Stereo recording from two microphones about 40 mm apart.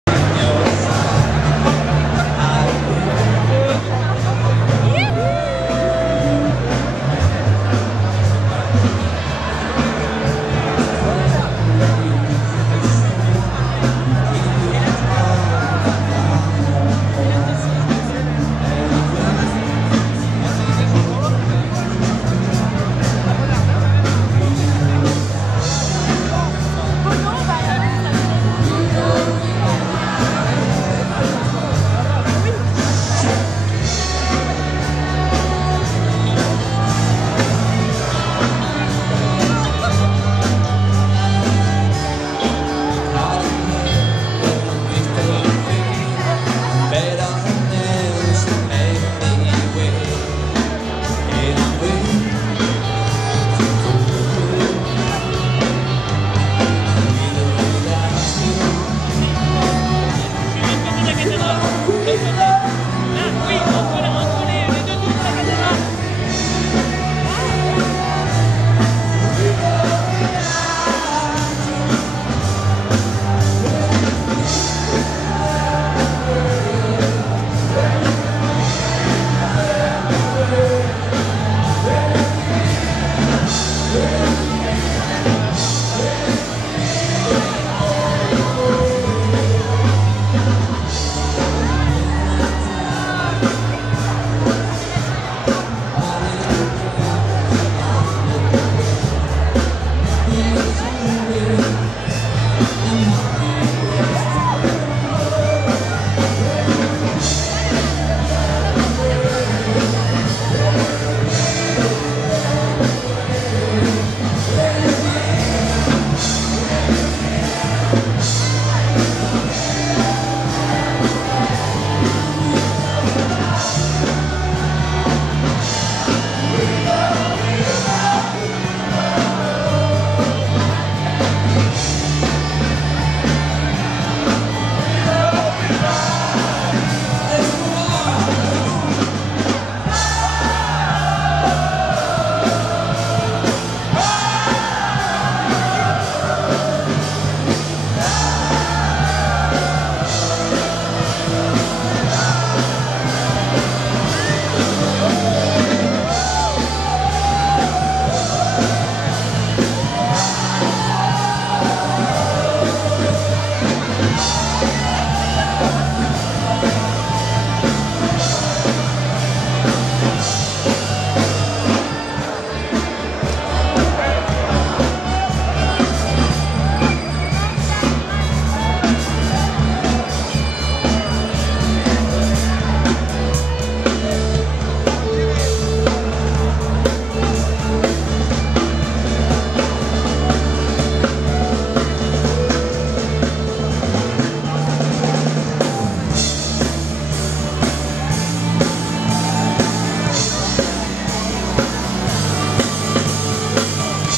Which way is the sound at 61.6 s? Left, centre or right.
Left.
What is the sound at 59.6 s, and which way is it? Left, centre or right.
Music, centre.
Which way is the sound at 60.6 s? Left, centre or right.
Centre.